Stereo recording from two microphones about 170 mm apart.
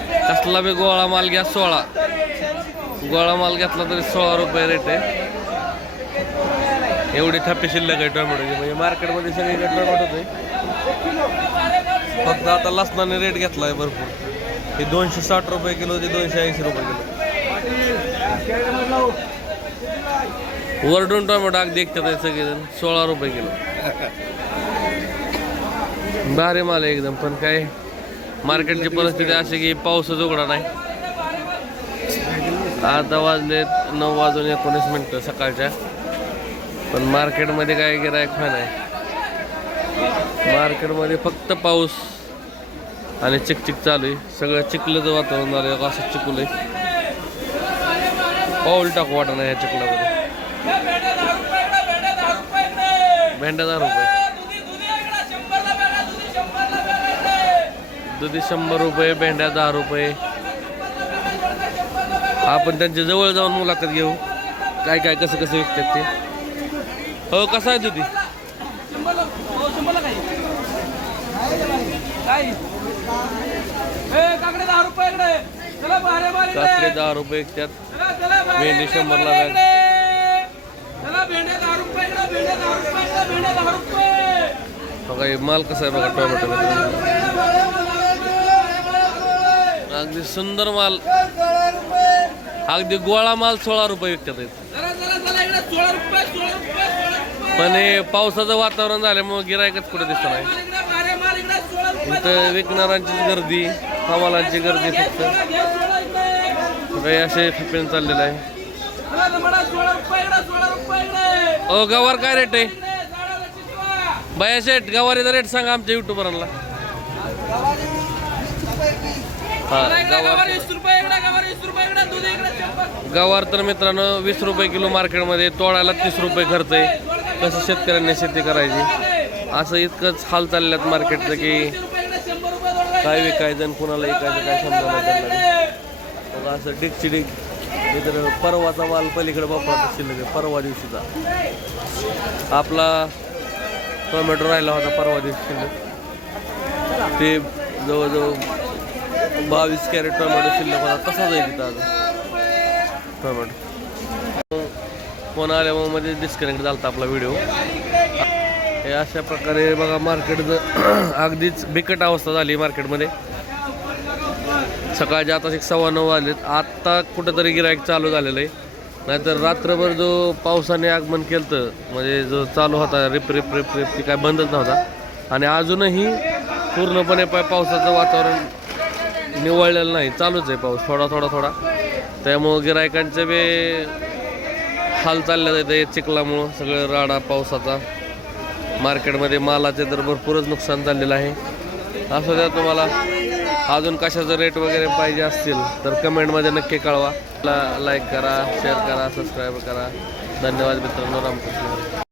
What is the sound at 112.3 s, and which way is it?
A man's voice, 5° right (ahead or behind).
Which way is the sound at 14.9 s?
10° left (ahead or behind).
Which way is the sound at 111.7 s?
Centre (ahead or behind).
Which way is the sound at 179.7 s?
30° right (ahead or behind).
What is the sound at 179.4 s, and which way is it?
Speech, 30° right (ahead or behind).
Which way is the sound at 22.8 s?
Centre (ahead or behind).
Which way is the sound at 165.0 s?
5° right (ahead or behind).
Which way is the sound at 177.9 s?
20° right (ahead or behind).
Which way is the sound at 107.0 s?
10° right (ahead or behind).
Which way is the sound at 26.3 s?
20° right (ahead or behind).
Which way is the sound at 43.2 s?
10° right (ahead or behind).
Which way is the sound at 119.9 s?
85° right.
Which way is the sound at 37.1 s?
Centre (ahead or behind).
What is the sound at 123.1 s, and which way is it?
A man's voice, 10° right (ahead or behind).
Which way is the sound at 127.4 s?
35° right (ahead or behind).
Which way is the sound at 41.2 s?
10° left (ahead or behind).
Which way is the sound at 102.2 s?
15° right (ahead or behind).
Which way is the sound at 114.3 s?
Centre (ahead or behind).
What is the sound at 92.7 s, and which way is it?
A man's voice, centre (ahead or behind).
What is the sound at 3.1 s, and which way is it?
Speech, 5° right (ahead or behind).